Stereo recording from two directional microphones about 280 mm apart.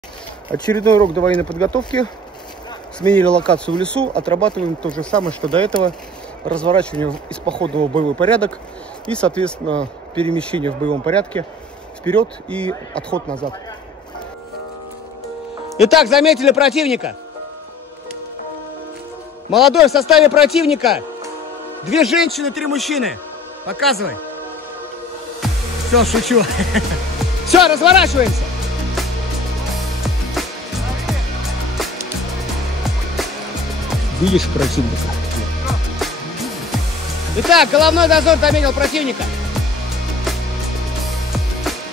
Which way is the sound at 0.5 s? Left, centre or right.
Centre.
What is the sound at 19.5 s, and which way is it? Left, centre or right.
Speech, centre.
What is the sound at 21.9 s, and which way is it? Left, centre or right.
Speech, centre.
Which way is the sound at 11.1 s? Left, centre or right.
Centre.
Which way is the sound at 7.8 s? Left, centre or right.
Centre.